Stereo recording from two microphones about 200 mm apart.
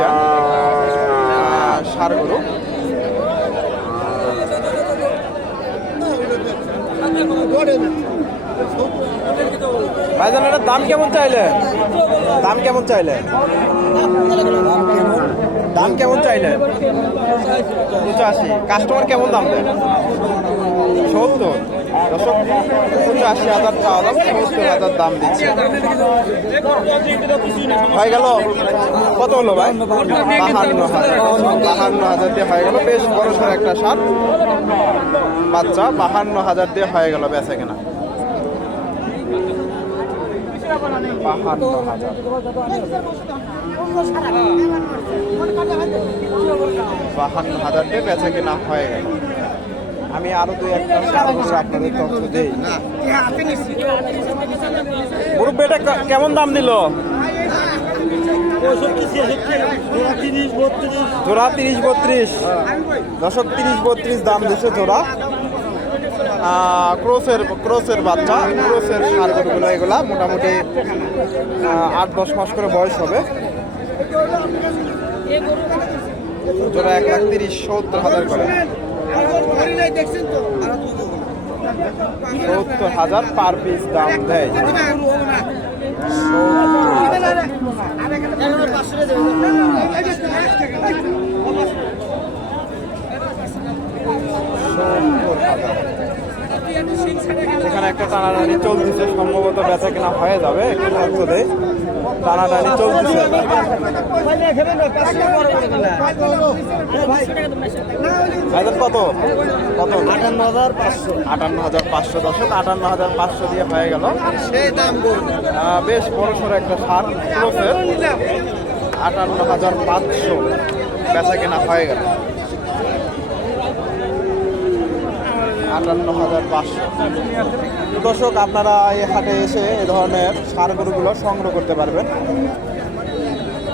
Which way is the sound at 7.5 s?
55° right (ahead or behind).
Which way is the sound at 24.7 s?
5° right (ahead or behind).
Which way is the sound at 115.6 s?
5° right (ahead or behind).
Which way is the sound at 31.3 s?
25° left (ahead or behind).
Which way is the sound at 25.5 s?
55° left (ahead or behind).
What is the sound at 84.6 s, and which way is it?
A man's voice, 55° left (ahead or behind).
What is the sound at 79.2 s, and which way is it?
A man's voice, 60° left (ahead or behind).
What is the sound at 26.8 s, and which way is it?
Speech, 35° left (ahead or behind).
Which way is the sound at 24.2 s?
45° left (ahead or behind).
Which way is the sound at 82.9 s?
5° right (ahead or behind).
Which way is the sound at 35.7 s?
Centre (ahead or behind).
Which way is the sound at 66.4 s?
5° right (ahead or behind).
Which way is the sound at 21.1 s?
10° right (ahead or behind).